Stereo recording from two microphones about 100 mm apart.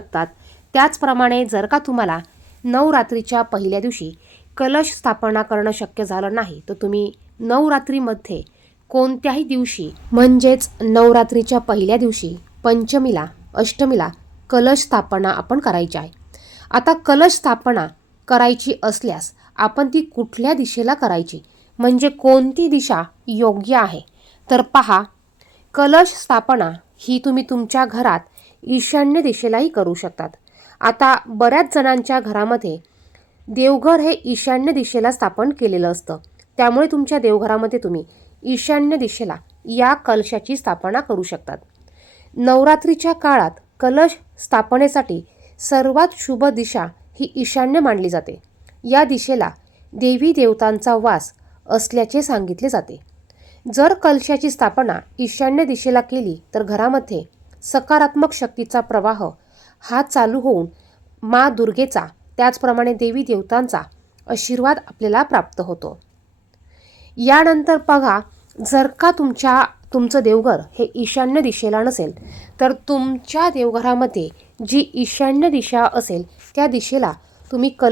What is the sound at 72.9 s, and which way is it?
A woman's voice, centre (ahead or behind).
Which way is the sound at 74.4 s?
15° right (ahead or behind).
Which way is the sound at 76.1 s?
35° right (ahead or behind).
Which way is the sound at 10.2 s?
40° right (ahead or behind).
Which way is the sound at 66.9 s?
35° right (ahead or behind).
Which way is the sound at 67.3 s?
30° right (ahead or behind).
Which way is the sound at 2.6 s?
20° right (ahead or behind).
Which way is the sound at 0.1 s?
25° right (ahead or behind).